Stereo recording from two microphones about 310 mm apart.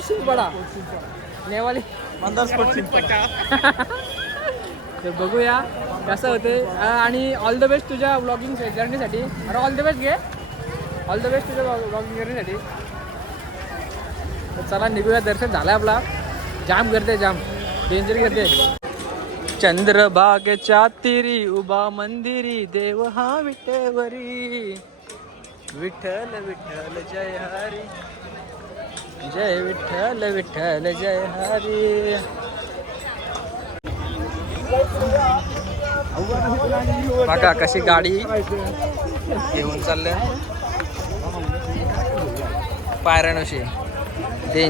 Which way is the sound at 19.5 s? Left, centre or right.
Centre.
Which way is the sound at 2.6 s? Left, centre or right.
Right.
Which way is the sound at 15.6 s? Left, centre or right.
Centre.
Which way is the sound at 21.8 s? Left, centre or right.
Centre.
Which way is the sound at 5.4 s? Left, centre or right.
Centre.